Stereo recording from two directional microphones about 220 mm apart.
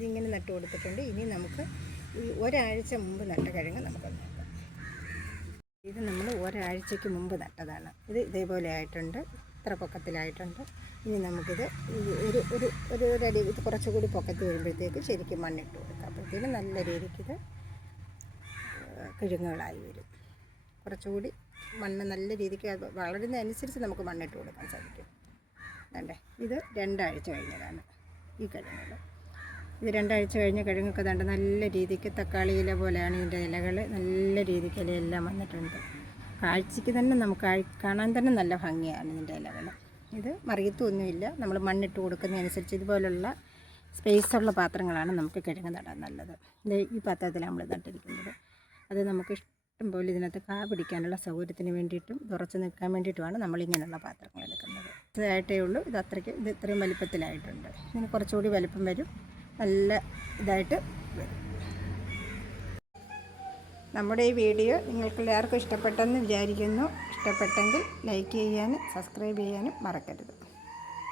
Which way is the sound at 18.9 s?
5° left (ahead or behind).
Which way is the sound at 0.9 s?
40° left (ahead or behind).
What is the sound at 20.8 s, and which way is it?
A woman's voice, centre (ahead or behind).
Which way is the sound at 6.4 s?
10° left (ahead or behind).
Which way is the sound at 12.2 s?
50° left (ahead or behind).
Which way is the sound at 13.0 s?
15° left (ahead or behind).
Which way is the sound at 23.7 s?
Centre (ahead or behind).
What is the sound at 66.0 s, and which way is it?
Speech, 5° left (ahead or behind).